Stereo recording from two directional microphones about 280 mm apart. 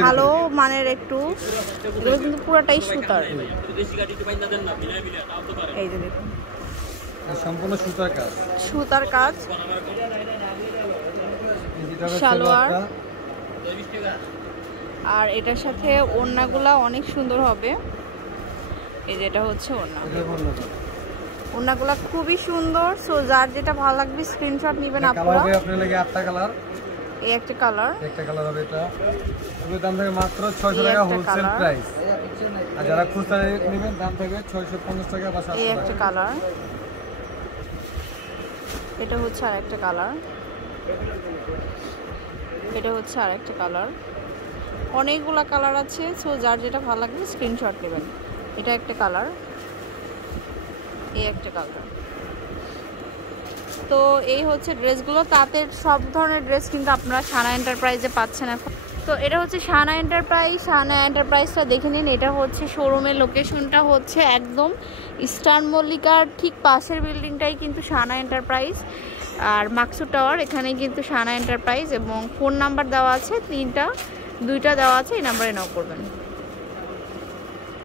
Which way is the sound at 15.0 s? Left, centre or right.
Centre.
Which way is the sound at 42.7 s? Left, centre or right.
Centre.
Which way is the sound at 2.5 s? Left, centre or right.
Centre.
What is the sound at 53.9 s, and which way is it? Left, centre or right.
Speech, right.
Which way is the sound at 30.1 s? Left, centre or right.
Centre.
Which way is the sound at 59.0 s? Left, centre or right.
Centre.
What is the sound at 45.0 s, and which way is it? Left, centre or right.
Speech, centre.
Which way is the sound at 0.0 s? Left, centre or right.
Centre.